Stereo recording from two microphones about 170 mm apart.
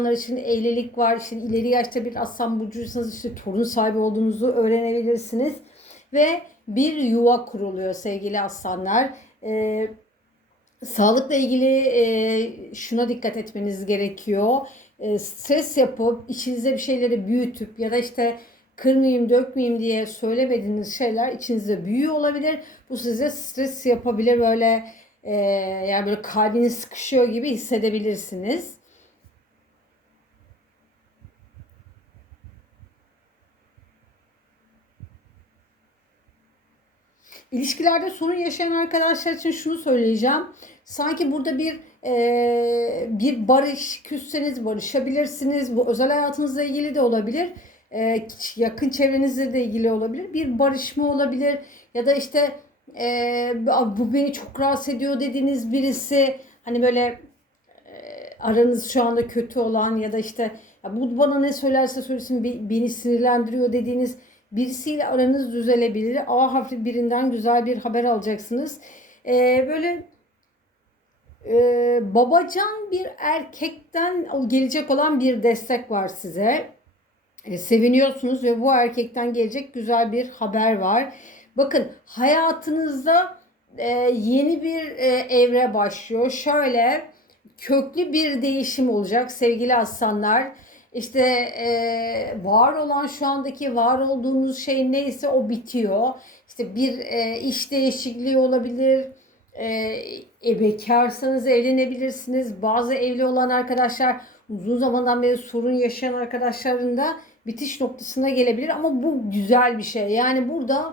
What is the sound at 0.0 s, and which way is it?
Speech, 50° left (ahead or behind).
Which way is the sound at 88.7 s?
50° left (ahead or behind).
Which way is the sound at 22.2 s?
50° left (ahead or behind).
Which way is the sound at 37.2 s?
55° left (ahead or behind).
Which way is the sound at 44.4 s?
50° left (ahead or behind).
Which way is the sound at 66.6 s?
50° left (ahead or behind).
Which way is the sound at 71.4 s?
50° left (ahead or behind).